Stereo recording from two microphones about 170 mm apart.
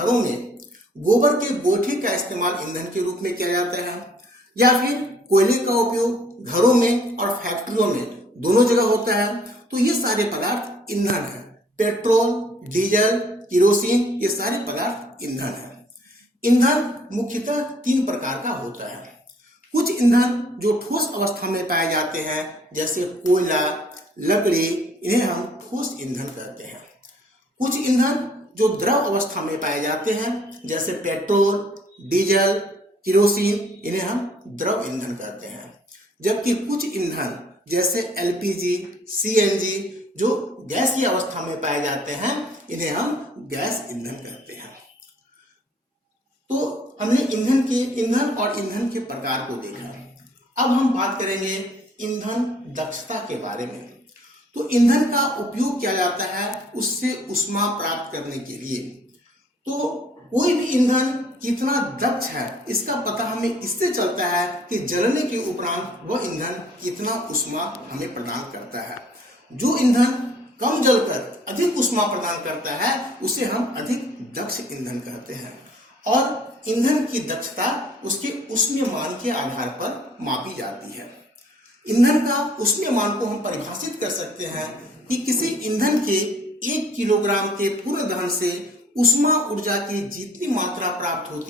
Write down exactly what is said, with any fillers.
घरों में गोबर के गोइठे का इस्तेमाल ईंधन के रूप में किया जाता है, या फिर कोयले का उपयोग घरों में और फैक्ट्रियों में दोनों जगह होता है, तो ये सारे पदार्थ ईंधन है। पेट्रोल, डीजल, केरोसिन, ये सारे पदार्थ ईंधन है। ईंधन मुख्यतः तीन प्रकार का होता है। कुछ ईंधन जो ठोस अवस्था में पाए जाते हैं, जैसे कोयला, लकड़ी, इन्हें हम ठोस ईंधन कहते हैं। कुछ ईंधन जो द्रव अवस्था में पाए जाते हैं, जैसे पेट्रोल, डीजल, केरोसिन, इन्हें हम द्रव ईंधन कहते हैं। जबकि कुछ ईंधन जैसे एलपीजी, सीएनजी, जो गैस की अवस्था में पाए जाते हैं, इन्हें हम गैस ईंधन कहते हैं। तो हमने ईंधन के ईंधन और ईंधन के प्रकार को देखा। अब हम बात करेंगे ईंधन दक्षता के बारे में। तो ईंधन का उपयोग किया जाता है उससे ऊष्मा प्राप्त करने के लिए। तो कोई भी ईंधन कितना दक्ष है, इसका पता हमें इससे चलता है कि जलने के उपरांत वह ईंधन कितना ऊष्मा हमें प्रदान करता है। जो ईंधन कम जलकर अधिक ऊष्मा प्रदान करता है, उसे हम अधिक दक्ष ईंधन कहते हैं। और ईंधन की दक्षता उसके ऊष्मीयमान के आधार पर मापी जाती है। ईंधन का ऊष्मीयमान को हम परिभाषित कर सकते हैं कि किसी ईंधन के एक किलोग्राम के पूर्ण दहन से ऊष्मा ऊर्जा की जितनी मात्रा प्राप्त होती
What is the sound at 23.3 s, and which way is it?
Speech, 50° right (ahead or behind).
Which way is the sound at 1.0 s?
50° right (ahead or behind).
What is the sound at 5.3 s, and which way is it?
Speech, 60° right (ahead or behind).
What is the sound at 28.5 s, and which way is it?
Speech, 60° right (ahead or behind).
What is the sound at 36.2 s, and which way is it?
Speech, 60° right (ahead or behind).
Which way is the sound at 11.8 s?
50° right (ahead or behind).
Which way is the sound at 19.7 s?
65° right (ahead or behind).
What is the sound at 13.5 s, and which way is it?
Speech, 55° right (ahead or behind).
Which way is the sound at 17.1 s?
50° right (ahead or behind).